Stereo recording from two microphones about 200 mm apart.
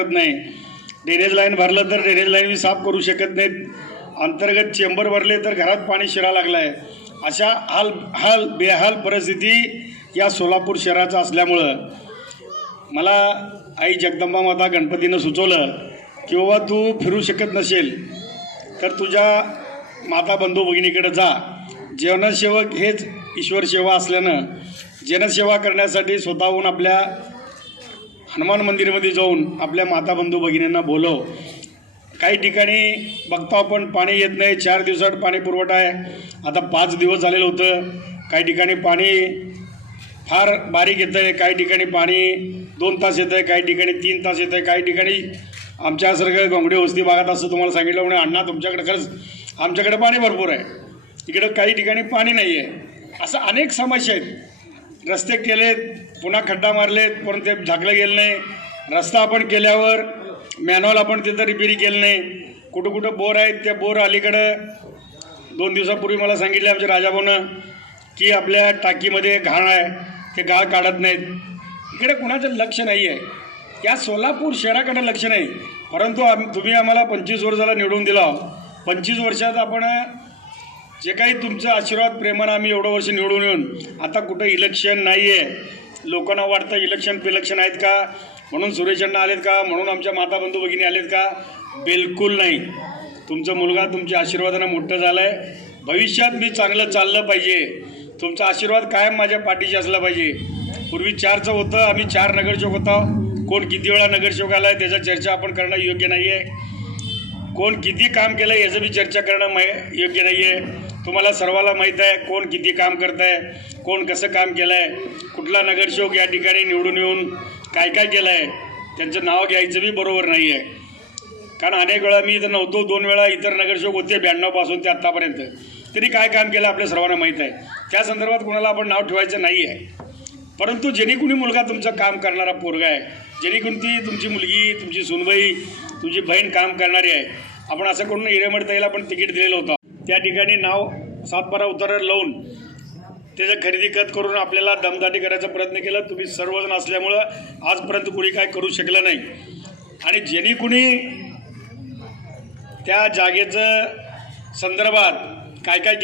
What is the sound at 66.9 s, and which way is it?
A man's voice, 30° left (ahead or behind).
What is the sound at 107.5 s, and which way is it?
A man's voice, 30° left (ahead or behind).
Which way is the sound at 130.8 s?
30° left (ahead or behind).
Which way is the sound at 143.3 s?
25° left (ahead or behind).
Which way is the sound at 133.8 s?
30° left (ahead or behind).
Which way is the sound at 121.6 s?
30° left (ahead or behind).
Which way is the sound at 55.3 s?
30° left (ahead or behind).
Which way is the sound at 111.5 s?
30° left (ahead or behind).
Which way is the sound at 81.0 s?
30° left (ahead or behind).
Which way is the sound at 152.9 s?
25° left (ahead or behind).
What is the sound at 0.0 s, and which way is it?
A man's voice, 30° left (ahead or behind).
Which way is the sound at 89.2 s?
30° left (ahead or behind).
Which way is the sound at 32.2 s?
30° left (ahead or behind).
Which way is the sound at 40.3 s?
30° left (ahead or behind).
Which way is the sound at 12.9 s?
30° left (ahead or behind).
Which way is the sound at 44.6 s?
30° left (ahead or behind).